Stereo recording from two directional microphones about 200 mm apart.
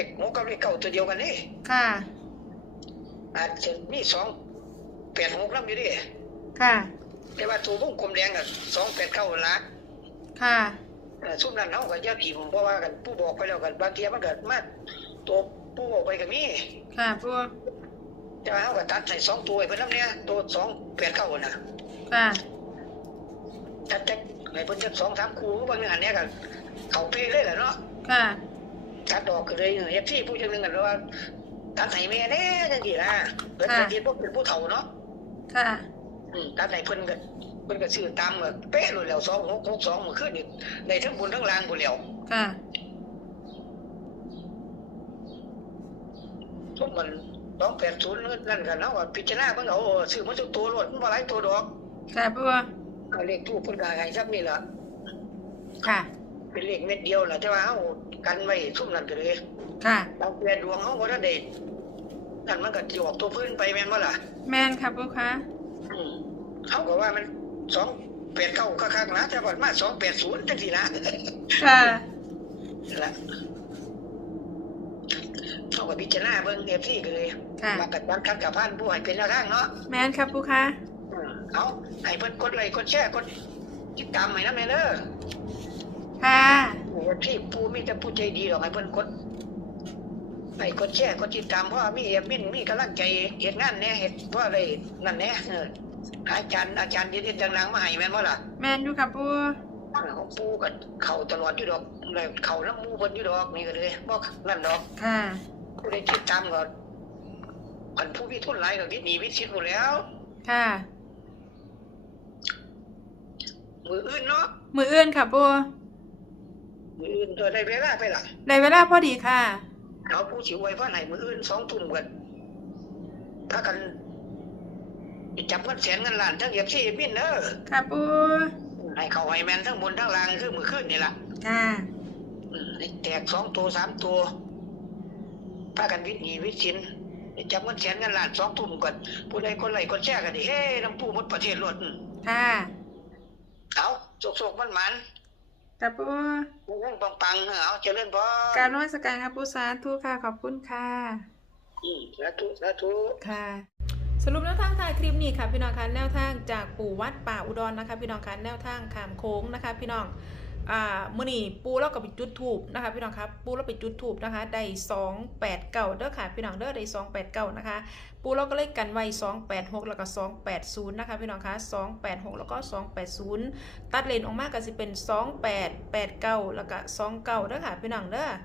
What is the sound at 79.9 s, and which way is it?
A woman's voice, centre (ahead or behind).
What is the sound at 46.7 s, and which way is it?
A man's voice, 55° left (ahead or behind).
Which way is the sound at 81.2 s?
55° left (ahead or behind).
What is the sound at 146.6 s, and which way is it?
A man's voice, 55° left (ahead or behind).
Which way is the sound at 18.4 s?
55° left (ahead or behind).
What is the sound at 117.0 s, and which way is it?
A woman's voice, 55° left (ahead or behind).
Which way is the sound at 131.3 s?
Centre (ahead or behind).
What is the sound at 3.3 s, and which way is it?
Speech, 50° left (ahead or behind).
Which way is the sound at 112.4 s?
50° left (ahead or behind).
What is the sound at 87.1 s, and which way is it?
Speech, 55° left (ahead or behind).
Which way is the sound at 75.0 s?
50° left (ahead or behind).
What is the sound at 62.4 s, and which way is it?
A man's voice, 55° left (ahead or behind).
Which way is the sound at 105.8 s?
55° left (ahead or behind).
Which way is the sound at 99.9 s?
55° left (ahead or behind).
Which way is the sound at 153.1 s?
Centre (ahead or behind).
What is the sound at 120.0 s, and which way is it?
A woman's voice, 55° left (ahead or behind).